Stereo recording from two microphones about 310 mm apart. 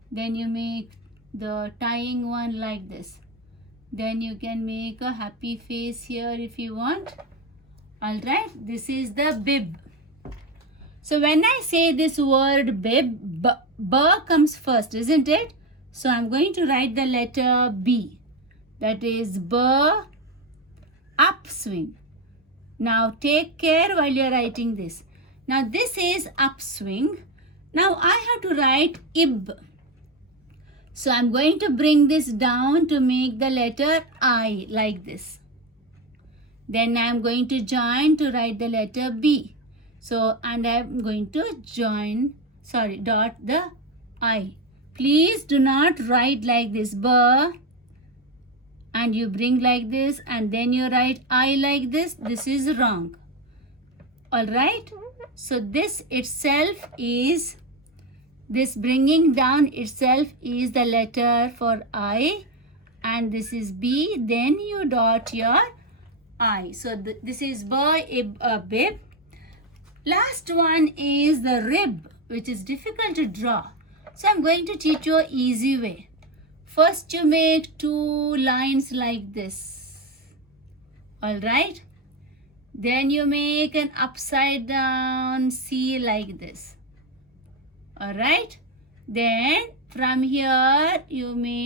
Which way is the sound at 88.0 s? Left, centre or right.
Right.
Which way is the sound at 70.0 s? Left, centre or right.
Right.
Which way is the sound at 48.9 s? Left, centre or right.
Right.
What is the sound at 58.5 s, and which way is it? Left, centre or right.
A woman's voice, right.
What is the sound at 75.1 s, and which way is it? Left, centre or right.
Speech, right.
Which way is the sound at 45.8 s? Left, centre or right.
Right.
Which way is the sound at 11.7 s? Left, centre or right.
Right.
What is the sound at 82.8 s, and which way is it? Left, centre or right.
Speech, right.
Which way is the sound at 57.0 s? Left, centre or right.
Right.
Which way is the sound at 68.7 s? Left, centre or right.
Right.